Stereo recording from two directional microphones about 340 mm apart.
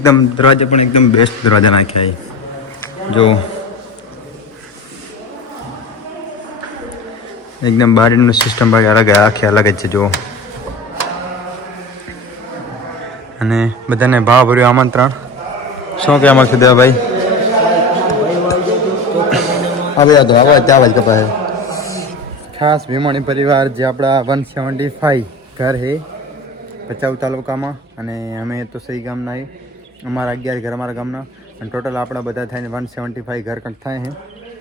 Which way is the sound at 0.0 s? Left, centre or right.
Centre.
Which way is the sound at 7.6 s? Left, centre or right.
Centre.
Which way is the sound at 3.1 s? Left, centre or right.
Centre.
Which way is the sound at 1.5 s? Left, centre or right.
Left.